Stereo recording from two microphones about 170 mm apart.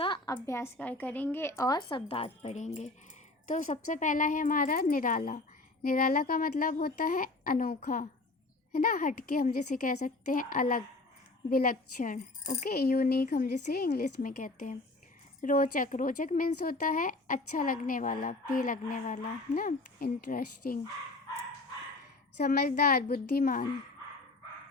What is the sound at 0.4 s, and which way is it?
A woman's voice, 15° left (ahead or behind).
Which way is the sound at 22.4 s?
65° left (ahead or behind).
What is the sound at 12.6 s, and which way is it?
A woman's voice, 60° left (ahead or behind).